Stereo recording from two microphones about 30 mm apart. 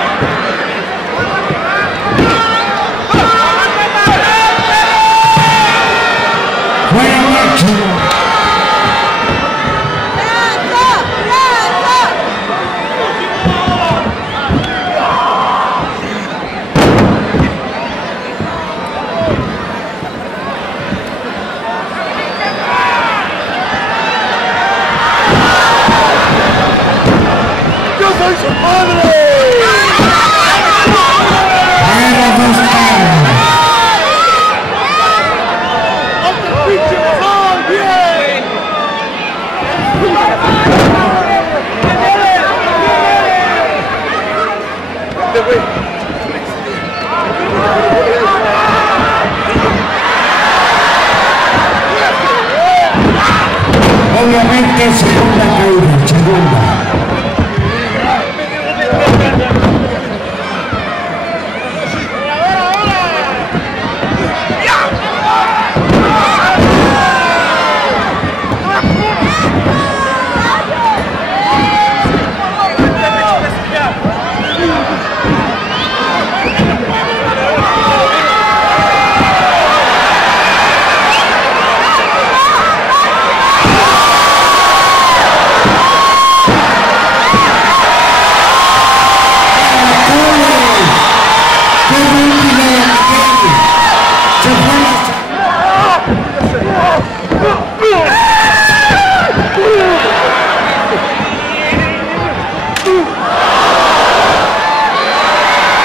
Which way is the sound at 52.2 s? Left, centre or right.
Centre.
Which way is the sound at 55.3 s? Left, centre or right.
Centre.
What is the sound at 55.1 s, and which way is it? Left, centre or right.
Music, centre.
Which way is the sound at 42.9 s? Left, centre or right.
Left.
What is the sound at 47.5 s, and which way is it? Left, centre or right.
Chatter, centre.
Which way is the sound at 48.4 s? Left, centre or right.
Centre.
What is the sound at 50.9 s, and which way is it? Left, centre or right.
Slam, centre.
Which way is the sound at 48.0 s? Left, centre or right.
Centre.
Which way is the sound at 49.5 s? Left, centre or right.
Centre.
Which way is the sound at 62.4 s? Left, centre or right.
Right.